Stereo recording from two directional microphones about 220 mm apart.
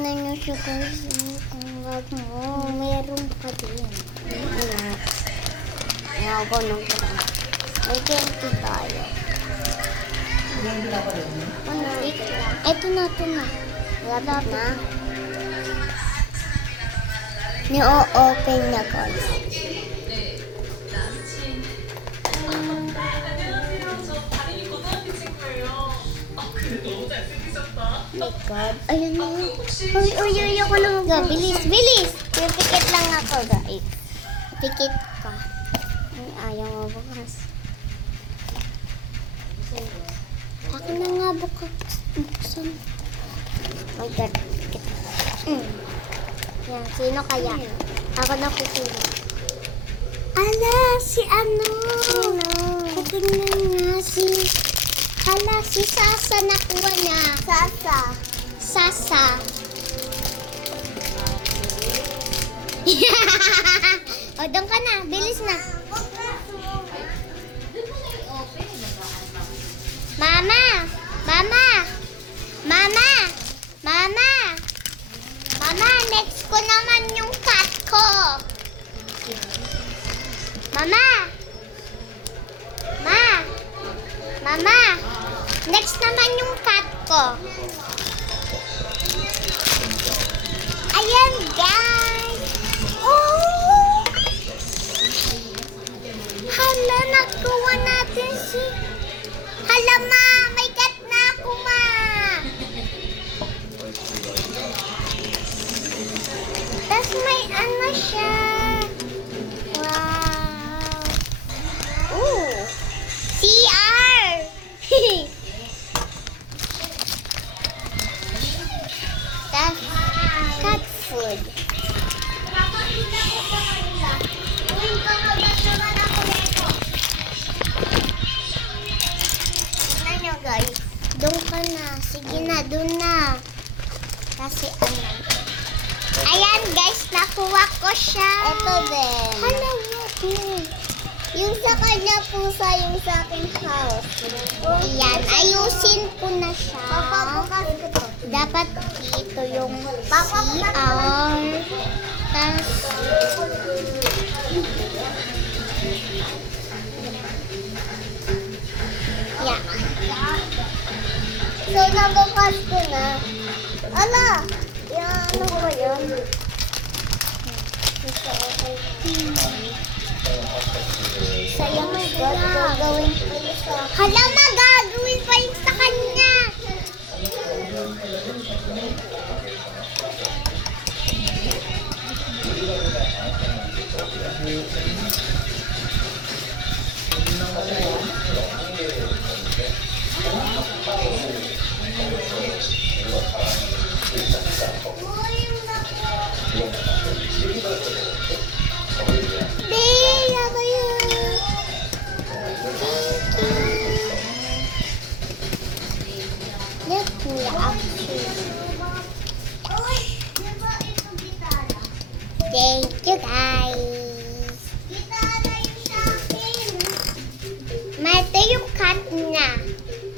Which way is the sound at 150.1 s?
5° right (ahead or behind).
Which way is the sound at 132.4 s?
5° right (ahead or behind).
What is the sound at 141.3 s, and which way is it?
A child's voice, 15° right (ahead or behind).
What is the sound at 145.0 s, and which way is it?
A child's voice, 10° right (ahead or behind).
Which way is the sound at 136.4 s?
5° right (ahead or behind).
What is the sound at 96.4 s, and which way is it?
Child singing, 5° right (ahead or behind).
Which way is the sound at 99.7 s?
5° right (ahead or behind).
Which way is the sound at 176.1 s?
10° right (ahead or behind).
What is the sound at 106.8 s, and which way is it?
Child singing, 5° right (ahead or behind).